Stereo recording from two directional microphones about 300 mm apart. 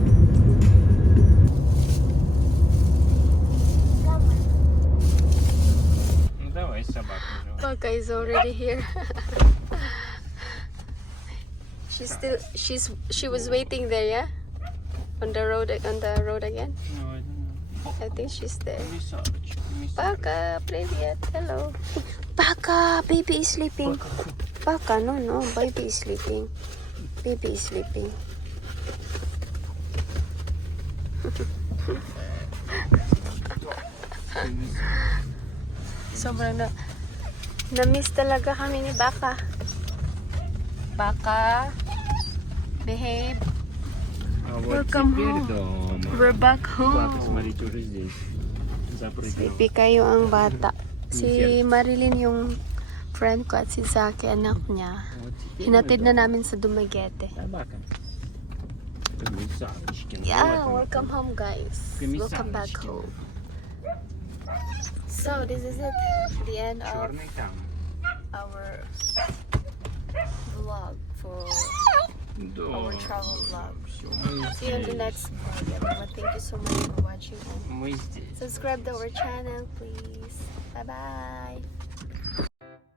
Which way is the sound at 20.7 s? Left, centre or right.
Centre.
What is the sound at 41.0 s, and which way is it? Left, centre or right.
Speech, centre.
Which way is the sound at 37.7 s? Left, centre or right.
Centre.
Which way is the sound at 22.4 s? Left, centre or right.
Centre.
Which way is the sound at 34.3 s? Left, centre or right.
Centre.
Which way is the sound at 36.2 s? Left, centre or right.
Centre.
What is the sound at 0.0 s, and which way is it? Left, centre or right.
Music, centre.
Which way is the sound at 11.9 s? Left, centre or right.
Centre.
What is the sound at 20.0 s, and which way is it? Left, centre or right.
A woman's voice, centre.